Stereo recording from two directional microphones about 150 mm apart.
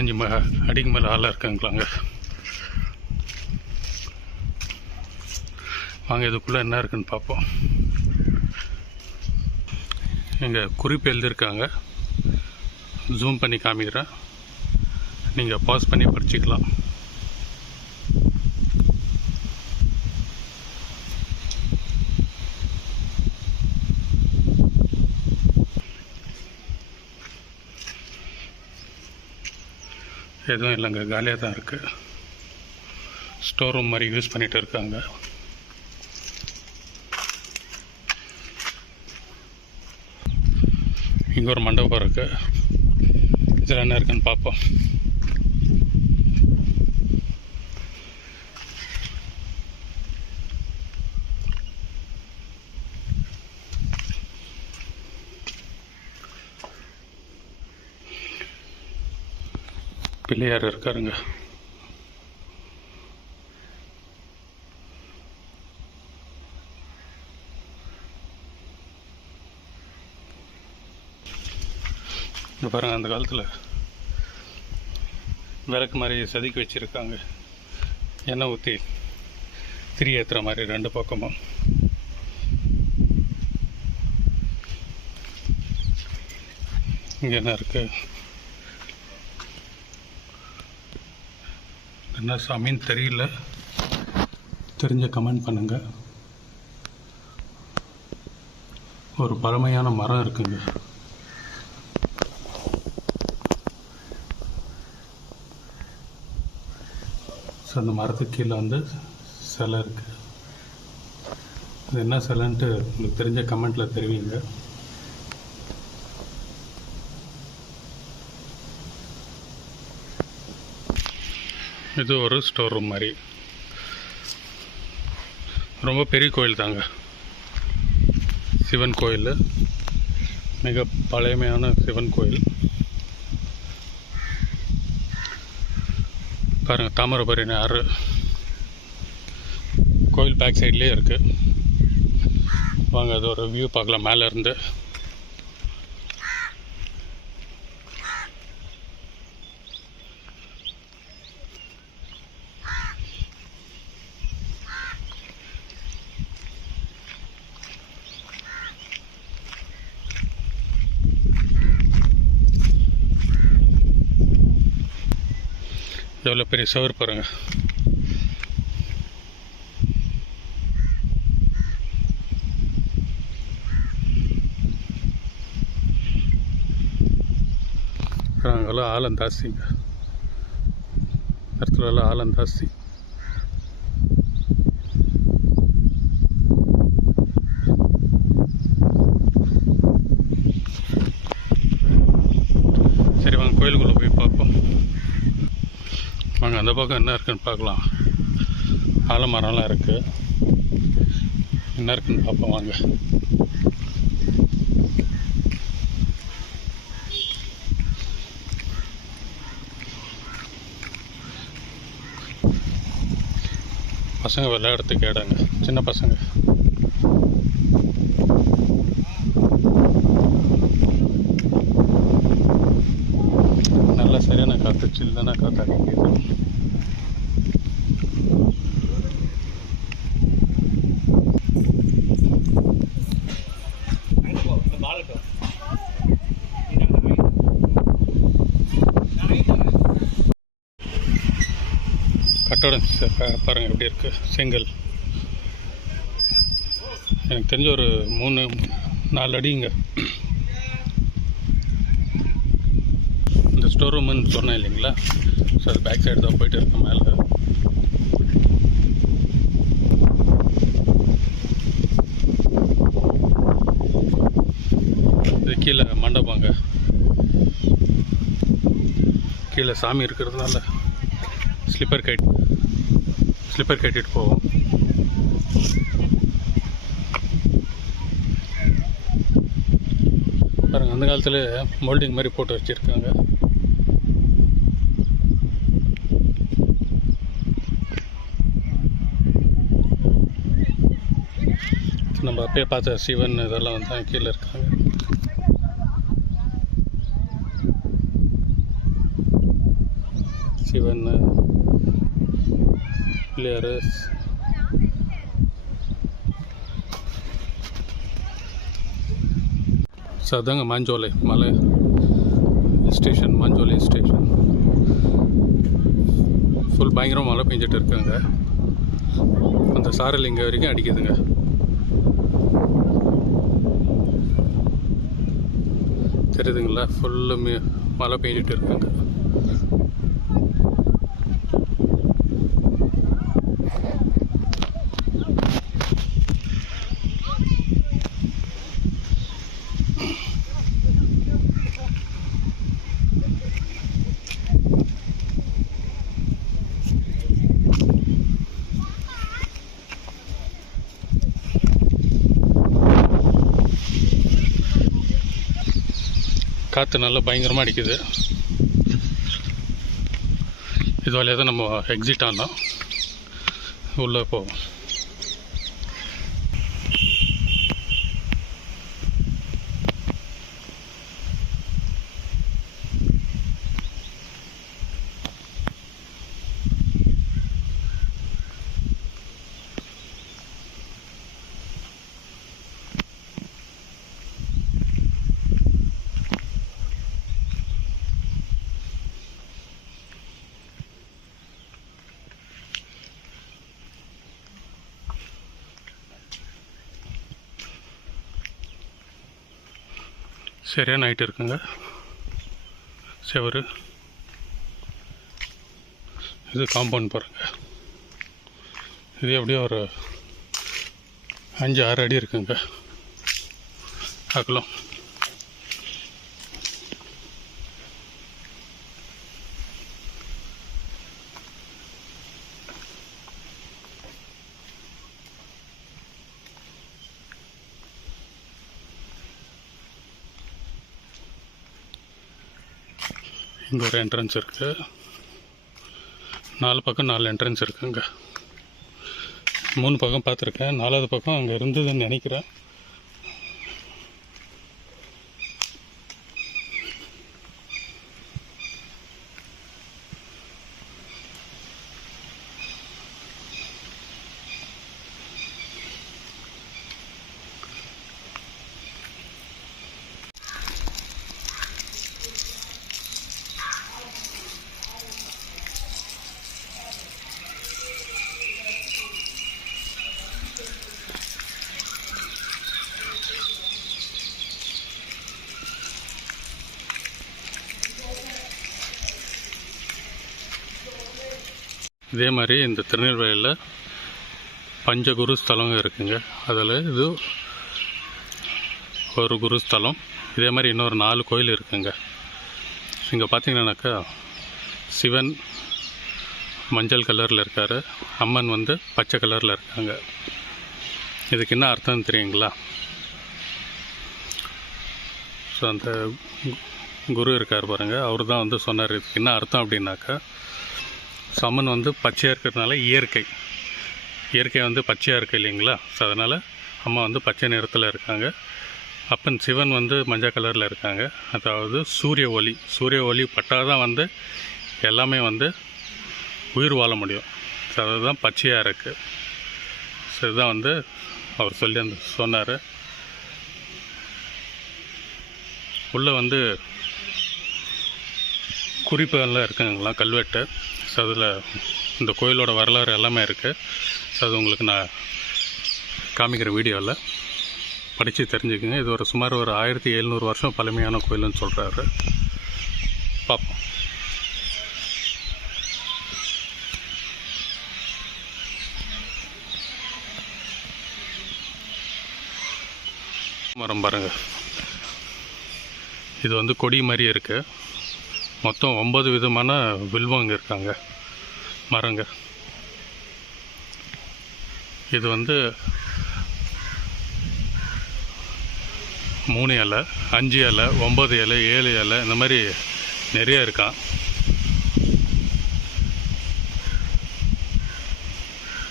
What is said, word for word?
அஞ்சு ம அடிக்கு மேலே ஆளாக இருக்காங்களாங்க. வாங்க இதுக்குள்ளே என்ன இருக்குன்னு பார்ப்போம். இங்கே குறிப்பு எழுதியிருக்காங்க, ஜூம் பண்ணி காமிக்கிறேன், நீங்கள் பாஸ் பண்ணி படிச்சுக்கலாம். எதுவும் இல்லைங்க, காலியாக தான் இருக்குது. ஸ்டோர் ரூம் மாதிரி யூஸ் பண்ணிகிட்டு இருக்காங்க. இங்கே ஒரு மண்டபம் இருக்குது, இதில் என்ன இருக்குன்னு பார்ப்போம். பிள்ளையார் இருக்காருங்க. இங்கே பாருங்கள், அந்த காலத்தில் விளக்கு மாதிரி செதுக்கி வச்சுருக்காங்க, எண்ணெய் ஊற்றி திரி ஏற்றுற மாதிரி ரெண்டு பக்கமும். இங்கே என்ன இருக்குது, என்ன சாமின்னு தெரியல, தெரிஞ்ச கமெண்ட் பண்ணுங்கள். ஒரு பழமையான மரம் இருக்குங்க. ஸோ அந்த மரத்துக்கு கீழே வந்து சிலை இருக்குது. அது என்ன சிலைன்ட்டு உங்களுக்கு தெரிஞ்ச கமெண்ட்டில் தெரிவிங்க. இது ஒரு ஸ்டோர் ரூம் மாதிரி, ரொம்ப பெரிய கோயில் தாங்க. சிவன் கோயில், மிக பழமையான சிவன் கோயில். பாருங்கள், தாமிரபரணி ஆறு கோயில் பேக் சைட்லேயே இருக்குது. வாங்க அது ஒரு வியூ பார்க்கலாம் மேலே இருந்து. எவ்வளோ பெரிய சவர் பாருங்கள். அங்கெல்லாம் ஆழம் ஜாஸ்திங்க, இடத்துல எல்லாம் ஆழம் ஜாஸ்தி. சரி வாங்க கோயிலுக்குள்ளே போய் பார்ப்போம். வாங்க அந்த பக்கம் என்ன இருக்குன்னு பார்க்கலாம். ஆலமரம்லாம் இருக்குது, என்ன இருக்குன்னு பார்ப்போம் வாங்க. பசங்க விளையாடுறதுக்கு இடங்க, சின்ன பசங்க. நல்லா சரியான காற்று, சில்லுனா காற்று அடிக்குது. கட்டடம் பாருங்கள் எப்படி இருக்குது, செங்கல். எனக்கு தெரிஞ்ச ஒரு மூணு நாலு அடிங்க. இந்த ஸ்டோர் ரூம்னு சொன்னேன் இல்லைங்களா, ஸோ அது பேக் சைடு தான் போயிட்டு இருக்கேன் மேலே. இது கீழே மண்டபங்க, கீழே சாமி இருக்கிறதுனால ஸ்லிப்பர் கட் ஸ்லிப்பர் கட்டிட்டு போவோம். பாருங்கள் அந்த காலத்தில் மோல்டிங் மாதிரி போட்டு வச்சுருக்காங்க. நம்ம அப்பயே பார்த்த சிவன் இதெல்லாம் வந்து கீழே இருக்காங்க. Sivan, Pillaiyar, Sadanga Manjole, Malay station, Manjole station. Full பயங்கர மழை பெஞ்சிட்டு இருக்குங்க. அந்த சாரல் இங்கே வரைக்கும் அடிக்குதுங்க. தெரியுதுங்களா? ஃபுல்லு மழை பெஞ்சிட்டு இருக்குங்க. காற்று நல்லா பயங்கரமாக அடிக்குது. இது வழியாக தான் நம்ம எக்ஸிட் ஆனோம். உள்ளே போவோம். சரியான ஹைட் இருக்குங்க செவரு. இது காம்பவுண்ட் பாருங்க. இது எப்படியோ ஒரு அஞ்சு ஆறு அடி இருக்குங்க அகலம். இங்கே ஒரு என்ட்ரன்ஸ் இருக்குது. நாலு பக்கம் நாலு என்ட்ரன்ஸ் இருக்குங்க. மூணு பக்கம் பார்த்துருக்கேன். நாலாவது பக்கம் அங்கே இருந்ததுன்னு நினைக்கிறேன். இதே மாதிரி இந்த திருநெல்வேலியில் பஞ்சகுரு ஸ்தலம் இருக்குங்க. அதில் இது ஒரு குரு ஸ்தலம். இதே மாதிரி இன்னொரு நாலு கோயில் இருக்குங்க. இங்கே பார்த்தீங்கன்னாக்கா சிவன் மஞ்சள் கலரில் இருக்கார், அம்மன் வந்து பச்சை கலரில் இருக்காங்க. இதுக்கு என்ன அர்த்தம் தெரியுங்களா? ஸோ அந்த குரு இருக்கார் பாருங்கள், அவர் தான் வந்து சொன்னார் இதுக்கு என்ன அர்த்தம் அப்படின்னாக்கா, சம்மன் வந்து பச்சையாக இருக்கிறதுனால இயற்கை இயற்கை வந்து பச்சையாக இருக்குது இல்லைங்களா? ஸோ அதனால் அம்மா வந்து பச்சை நிறத்தில் இருக்காங்க. அப்பன் சிவன் வந்து மஞ்சள் கலரில் இருக்காங்க. அதாவது சூரிய ஒளி சூரிய ஒளி பட்டால் தான் வந்து எல்லாமே வந்து உயிர் வாழ முடியும். ஸோ அதுதான் பச்சையாக இருக்குது. ஸோ இதுதான் வந்து அவர் சொல்லி அந்த சொன்னார். உள்ளே வந்து குறிப்புகள்லாம் இருக்குங்களா கல்வெட்டு. ஸோ அதில் இந்த கோயிலோட வரலாறு எல்லாமே இருக்குது. ஸோ அது உங்களுக்கு நான் காமிக்கிற வீடியோவில் படித்து தெரிஞ்சுக்கங்க. இது ஒரு சுமார் ஒரு ஆயிரத்தி எழுநூறு வருஷம் பழமையான கோயில்னு சொல்கிறாரு. பார்ப்போம். மரம் பாருங்கள், இது வந்து கொடி மாதிரி இருக்குது. மொத்தம் ஒம்பது விதமான வில்வங்க இருக்காங்க மரங்க. இது வந்து மூணு இலை, அஞ்சு இலை, ஒம்பது இலை, ஏழு இலை, இந்த மாதிரி நிறைய இருக்கான்.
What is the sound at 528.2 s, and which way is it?
Speech, 20° left (ahead or behind).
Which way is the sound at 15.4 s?
10° left (ahead or behind).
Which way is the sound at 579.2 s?
15° left (ahead or behind).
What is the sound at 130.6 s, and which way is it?
Speech, 30° left (ahead or behind).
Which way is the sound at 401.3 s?
15° left (ahead or behind).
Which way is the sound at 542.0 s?
25° left (ahead or behind).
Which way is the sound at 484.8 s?
10° left (ahead or behind).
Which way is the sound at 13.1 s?
15° left (ahead or behind).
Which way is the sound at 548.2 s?
10° left (ahead or behind).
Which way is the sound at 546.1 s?
5° left (ahead or behind).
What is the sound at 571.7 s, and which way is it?
Speech, 25° left (ahead or behind).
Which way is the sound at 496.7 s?
15° left (ahead or behind).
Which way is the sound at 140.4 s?
20° left (ahead or behind).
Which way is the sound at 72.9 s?
5° left (ahead or behind).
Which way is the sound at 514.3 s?
15° left (ahead or behind).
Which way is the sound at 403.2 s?
35° left (ahead or behind).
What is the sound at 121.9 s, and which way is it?
Speech, 20° left (ahead or behind).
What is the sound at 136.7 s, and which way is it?
Speech, 5° left (ahead or behind).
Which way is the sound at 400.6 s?
30° left (ahead or behind).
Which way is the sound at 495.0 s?
15° left (ahead or behind).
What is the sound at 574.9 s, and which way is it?
Speech, 20° left (ahead or behind).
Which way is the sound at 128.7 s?
20° left (ahead or behind).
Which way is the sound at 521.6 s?
15° right (ahead or behind).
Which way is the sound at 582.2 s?
25° left (ahead or behind).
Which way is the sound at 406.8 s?
15° left (ahead or behind).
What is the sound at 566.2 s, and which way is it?
Speech, 15° left (ahead or behind).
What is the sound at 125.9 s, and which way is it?
Speech, 30° left (ahead or behind).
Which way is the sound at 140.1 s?
35° left (ahead or behind).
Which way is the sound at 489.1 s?
15° left (ahead or behind).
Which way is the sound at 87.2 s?
10° left (ahead or behind).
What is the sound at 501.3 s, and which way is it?
Speech, 15° left (ahead or behind).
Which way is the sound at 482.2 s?
10° left (ahead or behind).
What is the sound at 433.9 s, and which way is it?
Speech, 40° left (ahead or behind).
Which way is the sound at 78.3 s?
25° right (ahead or behind).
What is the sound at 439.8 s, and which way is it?
Speech, 45° left (ahead or behind).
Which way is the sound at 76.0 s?
15° left (ahead or behind).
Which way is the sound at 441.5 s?
40° left (ahead or behind).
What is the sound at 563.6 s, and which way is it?
Speech, centre (ahead or behind).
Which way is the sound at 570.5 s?
10° left (ahead or behind).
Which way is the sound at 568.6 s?
20° left (ahead or behind).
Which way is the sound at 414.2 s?
10° left (ahead or behind).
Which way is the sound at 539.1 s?
25° left (ahead or behind).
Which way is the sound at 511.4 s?
15° left (ahead or behind).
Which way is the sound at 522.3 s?
15° left (ahead or behind).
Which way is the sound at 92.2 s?
15° left (ahead or behind).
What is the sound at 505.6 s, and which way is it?
Speech, 10° left (ahead or behind).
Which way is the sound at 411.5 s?
25° left (ahead or behind).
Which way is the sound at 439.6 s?
20° left (ahead or behind).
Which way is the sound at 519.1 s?
15° left (ahead or behind).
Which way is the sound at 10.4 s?
10° left (ahead or behind).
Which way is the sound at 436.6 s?
40° left (ahead or behind).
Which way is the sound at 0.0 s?
5° left (ahead or behind).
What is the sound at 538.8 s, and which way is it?
Speech, 10° left (ahead or behind).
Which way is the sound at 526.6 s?
20° left (ahead or behind).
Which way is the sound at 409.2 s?
10° left (ahead or behind).